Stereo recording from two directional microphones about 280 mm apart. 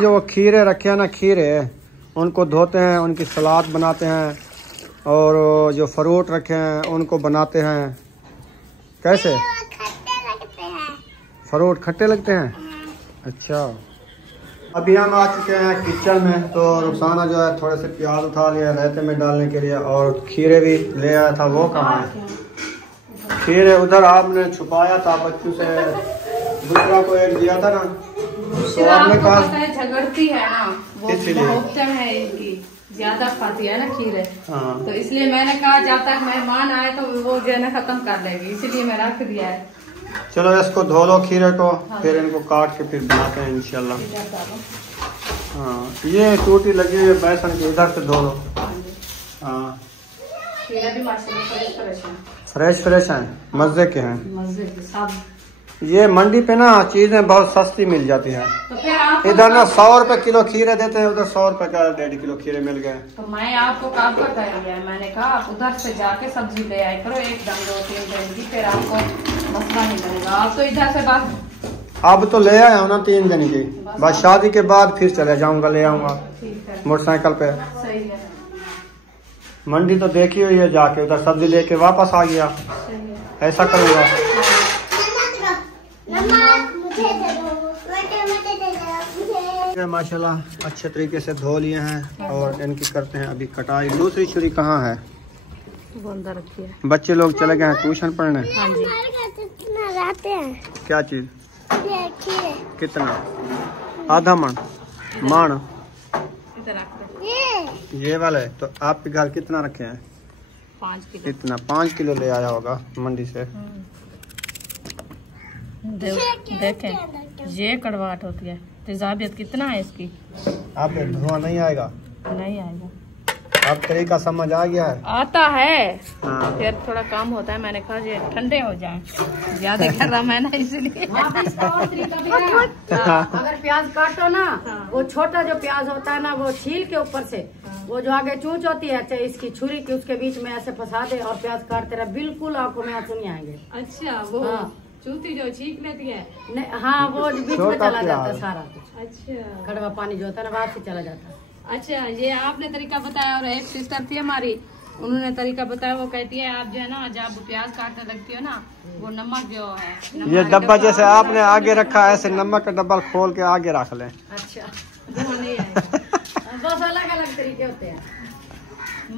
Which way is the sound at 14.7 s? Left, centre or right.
Centre.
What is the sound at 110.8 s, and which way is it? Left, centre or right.
Speech, right.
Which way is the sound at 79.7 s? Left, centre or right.
Centre.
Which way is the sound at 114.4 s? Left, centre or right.
Centre.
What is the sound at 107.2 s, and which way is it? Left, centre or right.
A child's voice, centre.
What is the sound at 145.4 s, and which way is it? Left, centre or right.
A woman's voice, right.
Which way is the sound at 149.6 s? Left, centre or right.
Centre.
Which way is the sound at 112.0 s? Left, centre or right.
Centre.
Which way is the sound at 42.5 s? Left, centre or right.
Centre.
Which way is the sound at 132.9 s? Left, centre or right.
Centre.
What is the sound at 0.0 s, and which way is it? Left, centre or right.
Speech, centre.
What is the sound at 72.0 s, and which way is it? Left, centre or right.
A man's voice, centre.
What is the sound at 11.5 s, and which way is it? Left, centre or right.
Speech, centre.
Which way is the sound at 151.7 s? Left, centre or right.
Right.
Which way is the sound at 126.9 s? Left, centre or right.
Centre.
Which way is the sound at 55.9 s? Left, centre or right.
Centre.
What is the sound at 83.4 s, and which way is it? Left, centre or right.
A man's voice, centre.